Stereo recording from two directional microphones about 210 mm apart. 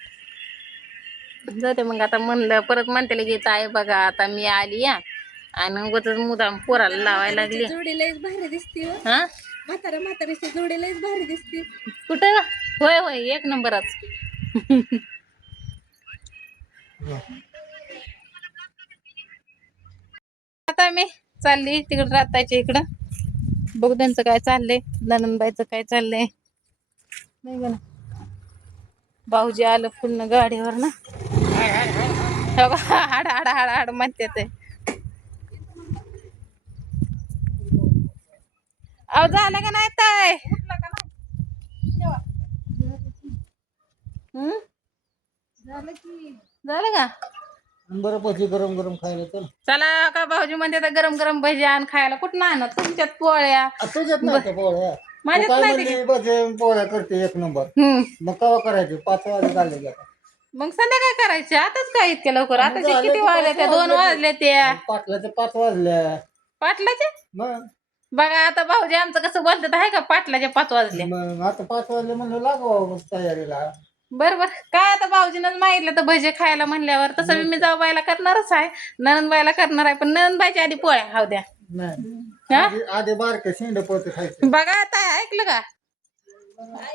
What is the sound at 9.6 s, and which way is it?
A woman's voice, 50° left (ahead or behind).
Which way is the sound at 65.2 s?
15° left (ahead or behind).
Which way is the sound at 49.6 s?
Centre (ahead or behind).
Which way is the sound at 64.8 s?
15° left (ahead or behind).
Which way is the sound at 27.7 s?
10° left (ahead or behind).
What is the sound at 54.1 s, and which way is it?
A man's voice, 15° left (ahead or behind).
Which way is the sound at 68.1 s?
Centre (ahead or behind).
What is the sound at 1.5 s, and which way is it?
Speech, 5° right (ahead or behind).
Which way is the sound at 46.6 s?
10° left (ahead or behind).